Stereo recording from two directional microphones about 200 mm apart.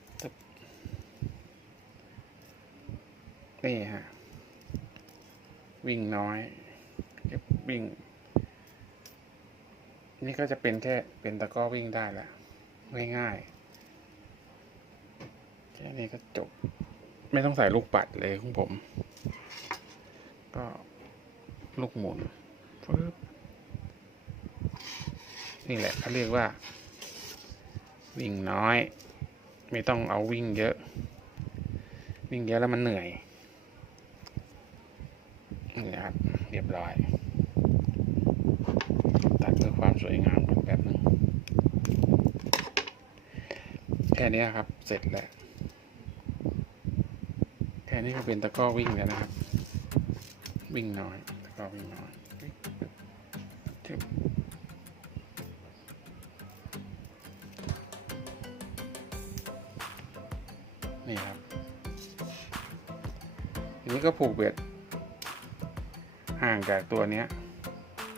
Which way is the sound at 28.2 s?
5° right (ahead or behind).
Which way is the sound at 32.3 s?
5° right (ahead or behind).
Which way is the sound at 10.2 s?
15° right (ahead or behind).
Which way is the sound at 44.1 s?
25° right (ahead or behind).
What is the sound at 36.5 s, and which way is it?
Speech, 5° right (ahead or behind).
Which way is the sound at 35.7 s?
25° right (ahead or behind).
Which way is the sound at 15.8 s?
20° right (ahead or behind).